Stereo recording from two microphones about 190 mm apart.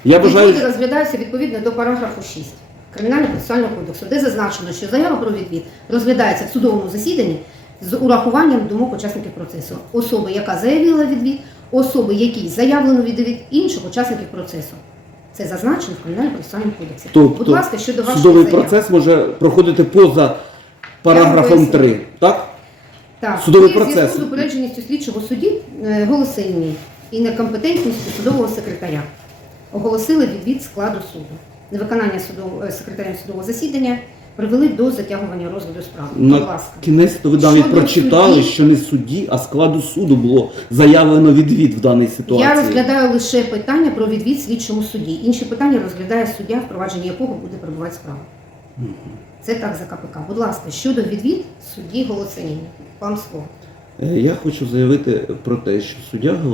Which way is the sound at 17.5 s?
Centre (ahead or behind).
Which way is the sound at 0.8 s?
Centre (ahead or behind).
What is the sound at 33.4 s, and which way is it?
A woman's voice, centre (ahead or behind).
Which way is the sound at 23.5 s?
30° right (ahead or behind).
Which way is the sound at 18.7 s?
25° right (ahead or behind).